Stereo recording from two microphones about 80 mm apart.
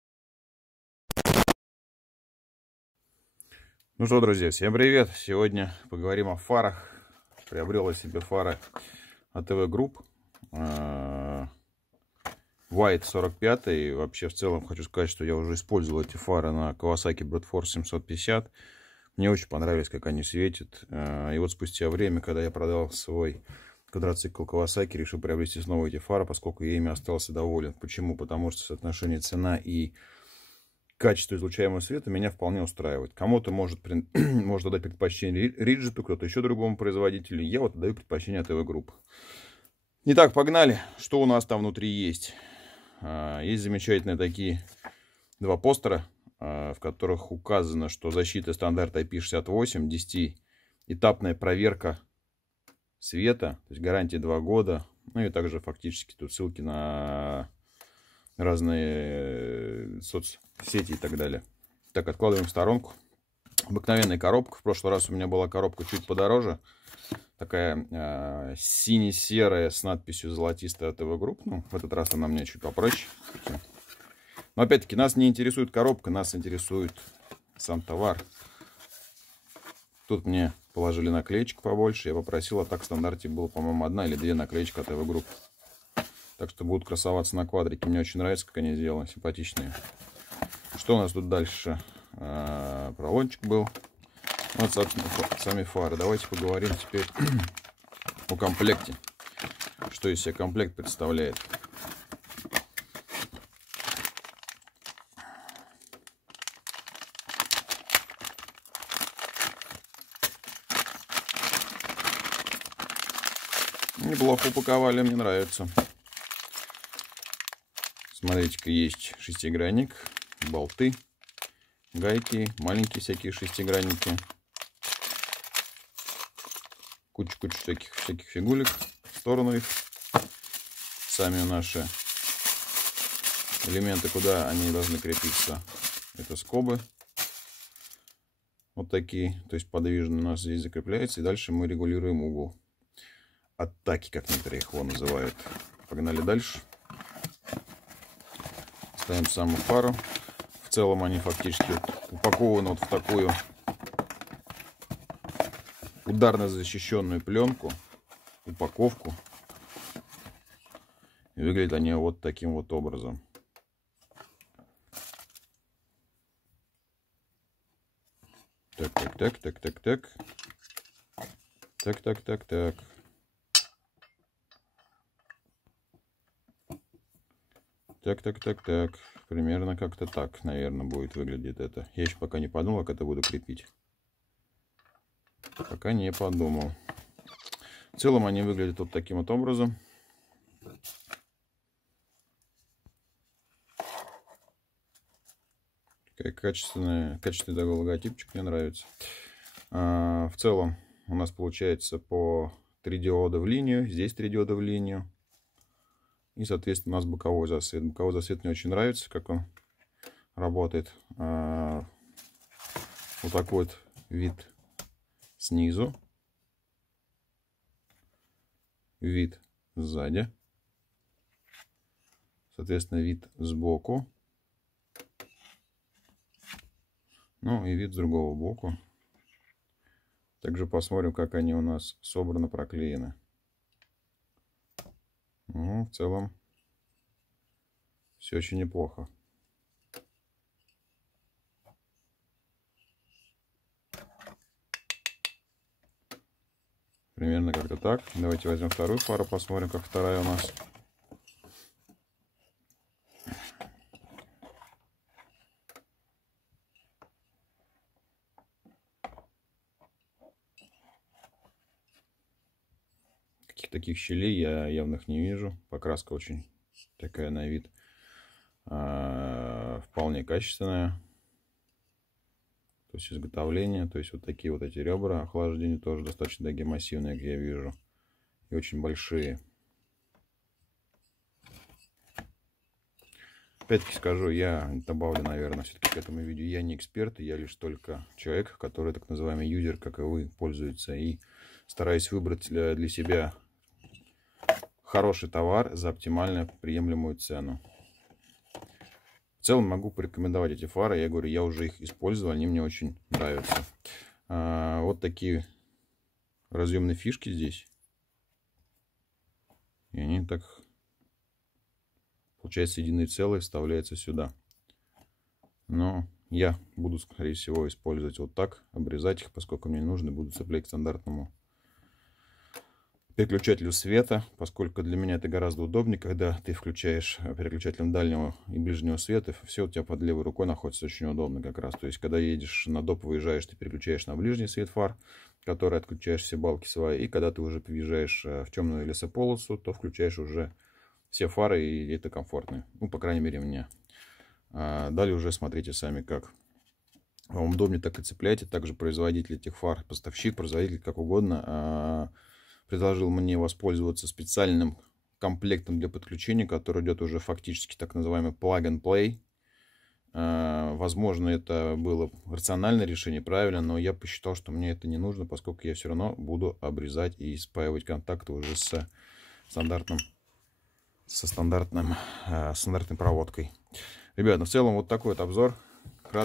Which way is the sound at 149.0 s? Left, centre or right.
Centre.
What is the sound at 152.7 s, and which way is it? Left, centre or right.
Speech, centre.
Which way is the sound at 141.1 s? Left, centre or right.
Centre.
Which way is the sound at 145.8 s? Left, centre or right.
Centre.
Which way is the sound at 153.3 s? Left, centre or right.
Left.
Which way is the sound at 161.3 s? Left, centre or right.
Centre.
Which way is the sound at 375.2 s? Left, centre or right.
Right.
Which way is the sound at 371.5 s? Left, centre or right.
Centre.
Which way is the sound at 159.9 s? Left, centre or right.
Centre.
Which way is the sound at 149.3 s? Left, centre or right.
Centre.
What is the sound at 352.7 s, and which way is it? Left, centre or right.
Speech, centre.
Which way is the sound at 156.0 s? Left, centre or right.
Centre.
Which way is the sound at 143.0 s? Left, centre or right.
Centre.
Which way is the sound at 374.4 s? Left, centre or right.
Centre.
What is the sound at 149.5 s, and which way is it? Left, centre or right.
Speech, centre.